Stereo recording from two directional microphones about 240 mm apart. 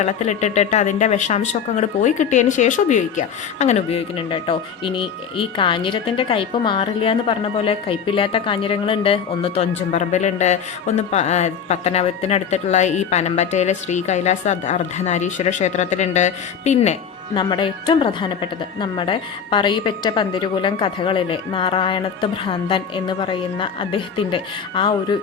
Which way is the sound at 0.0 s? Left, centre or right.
Left.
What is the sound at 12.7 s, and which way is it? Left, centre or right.
A woman's voice, left.